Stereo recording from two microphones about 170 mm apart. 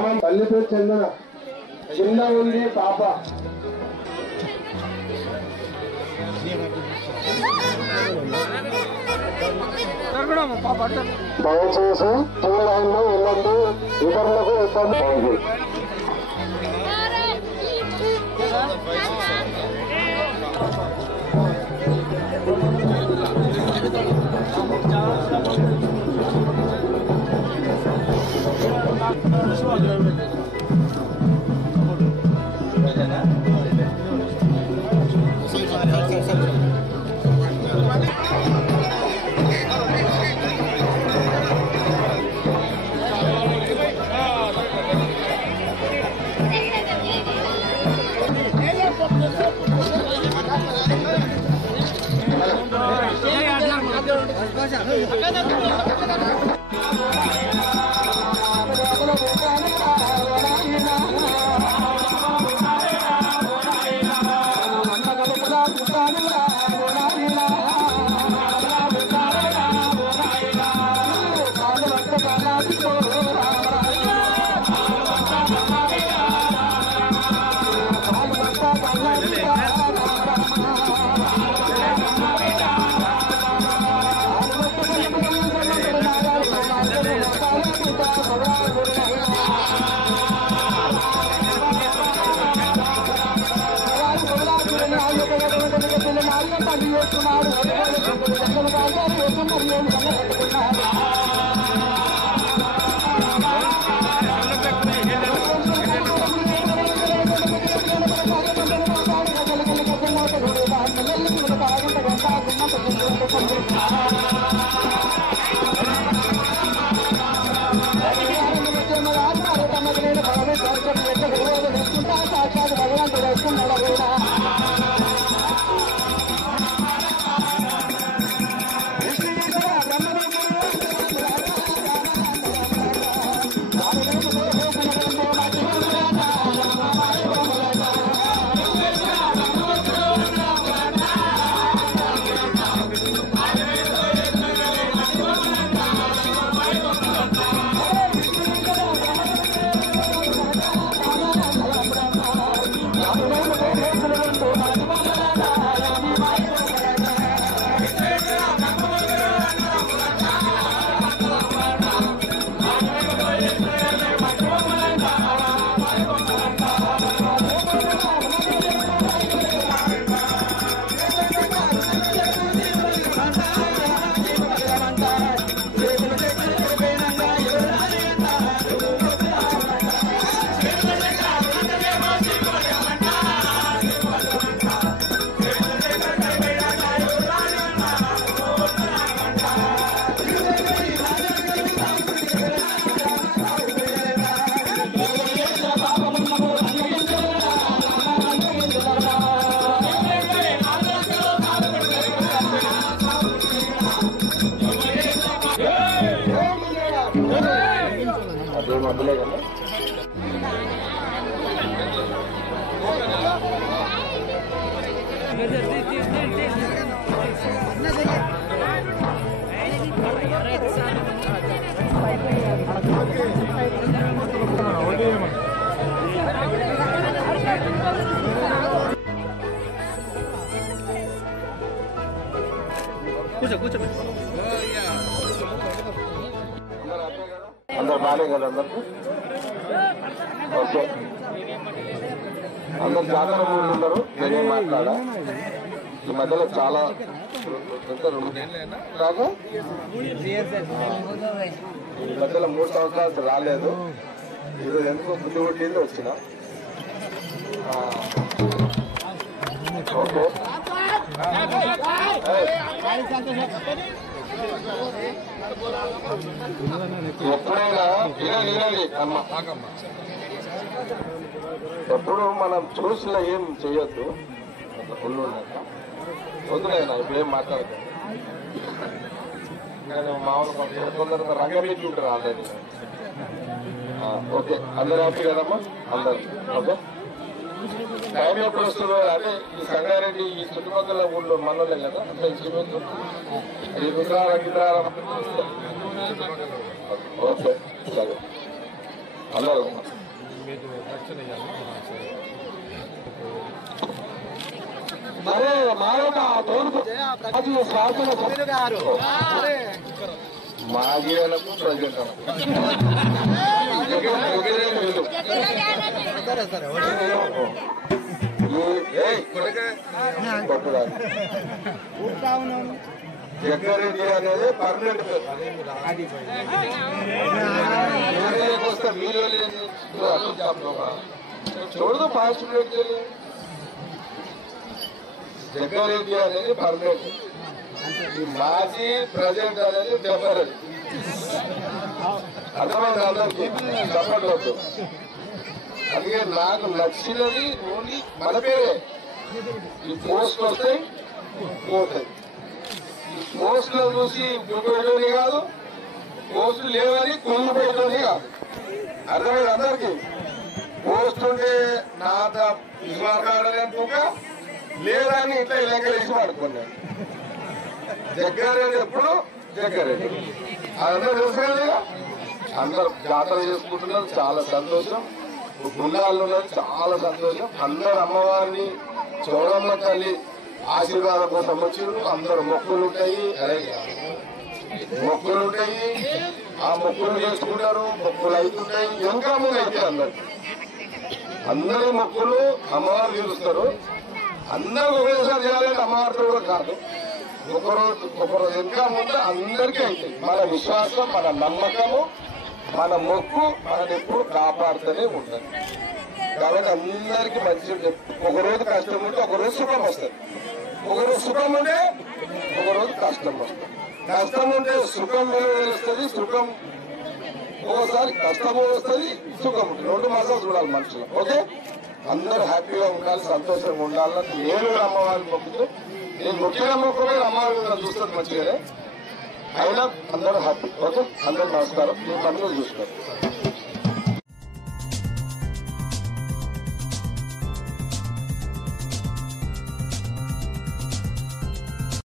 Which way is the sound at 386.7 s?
35° right (ahead or behind).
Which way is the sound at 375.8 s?
35° right (ahead or behind).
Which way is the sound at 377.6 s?
30° right (ahead or behind).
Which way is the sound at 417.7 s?
40° right (ahead or behind).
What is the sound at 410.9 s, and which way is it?
A man's voice, 40° right (ahead or behind).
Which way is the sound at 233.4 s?
70° left (ahead or behind).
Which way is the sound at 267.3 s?
40° right (ahead or behind).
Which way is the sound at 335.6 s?
40° right (ahead or behind).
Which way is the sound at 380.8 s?
35° right (ahead or behind).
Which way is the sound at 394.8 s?
30° right (ahead or behind).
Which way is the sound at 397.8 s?
35° right (ahead or behind).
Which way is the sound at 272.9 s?
30° right (ahead or behind).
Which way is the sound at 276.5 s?
35° right (ahead or behind).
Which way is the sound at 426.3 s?
30° right (ahead or behind).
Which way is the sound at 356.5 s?
35° right (ahead or behind).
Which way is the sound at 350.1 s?
35° right (ahead or behind).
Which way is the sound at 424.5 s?
30° right (ahead or behind).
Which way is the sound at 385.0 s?
30° right (ahead or behind).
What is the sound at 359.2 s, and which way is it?
A man's voice, 40° right (ahead or behind).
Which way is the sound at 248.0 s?
30° right (ahead or behind).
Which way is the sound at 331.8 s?
35° right (ahead or behind).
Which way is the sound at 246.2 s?
30° right (ahead or behind).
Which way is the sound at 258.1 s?
40° left (ahead or behind).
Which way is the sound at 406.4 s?
40° right (ahead or behind).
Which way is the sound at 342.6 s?
35° right (ahead or behind).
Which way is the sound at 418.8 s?
40° right (ahead or behind).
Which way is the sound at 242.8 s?
30° right (ahead or behind).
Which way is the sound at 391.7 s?
35° right (ahead or behind).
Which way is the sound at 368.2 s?
40° right (ahead or behind).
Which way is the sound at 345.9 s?
40° right (ahead or behind).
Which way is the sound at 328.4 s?
40° right (ahead or behind).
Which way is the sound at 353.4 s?
40° right (ahead or behind).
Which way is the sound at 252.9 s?
40° right (ahead or behind).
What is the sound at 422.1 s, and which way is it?
A man's voice, 40° right (ahead or behind).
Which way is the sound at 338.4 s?
40° right (ahead or behind).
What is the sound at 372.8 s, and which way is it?
A man's voice, 30° right (ahead or behind).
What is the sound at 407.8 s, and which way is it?
Speech, 45° right (ahead or behind).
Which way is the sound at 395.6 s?
30° right (ahead or behind).